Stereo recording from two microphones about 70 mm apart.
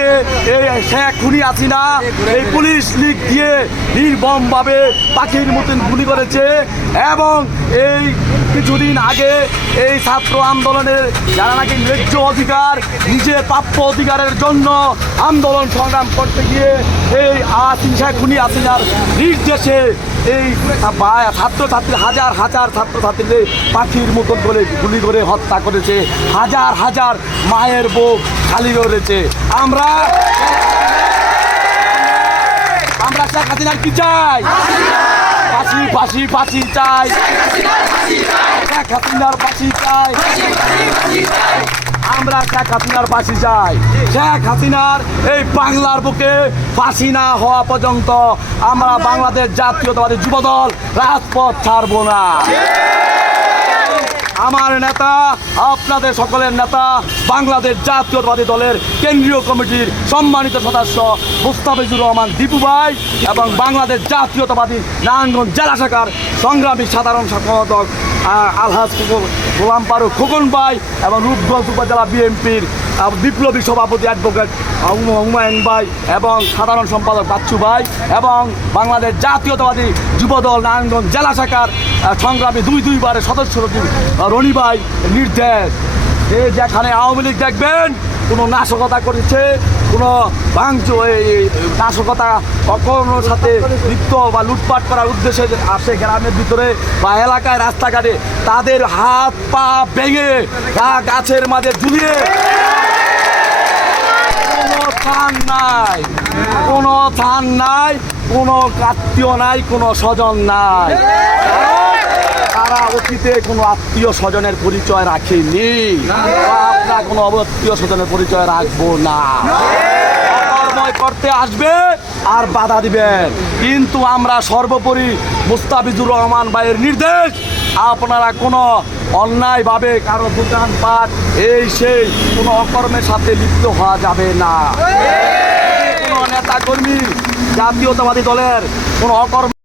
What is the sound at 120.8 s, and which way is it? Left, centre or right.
Speech, centre.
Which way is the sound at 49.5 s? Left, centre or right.
Left.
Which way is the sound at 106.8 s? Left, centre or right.
Left.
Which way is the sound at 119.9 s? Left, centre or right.
Centre.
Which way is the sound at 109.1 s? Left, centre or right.
Left.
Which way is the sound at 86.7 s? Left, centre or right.
Centre.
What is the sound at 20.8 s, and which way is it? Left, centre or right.
Speech, centre.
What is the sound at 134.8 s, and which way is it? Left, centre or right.
Speech, centre.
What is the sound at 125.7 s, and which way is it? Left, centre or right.
Speech, centre.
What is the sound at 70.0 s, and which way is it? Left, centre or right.
Speech, centre.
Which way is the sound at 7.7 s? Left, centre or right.
Left.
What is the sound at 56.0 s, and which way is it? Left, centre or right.
Speech, centre.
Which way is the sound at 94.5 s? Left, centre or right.
Centre.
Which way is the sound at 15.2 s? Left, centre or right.
Right.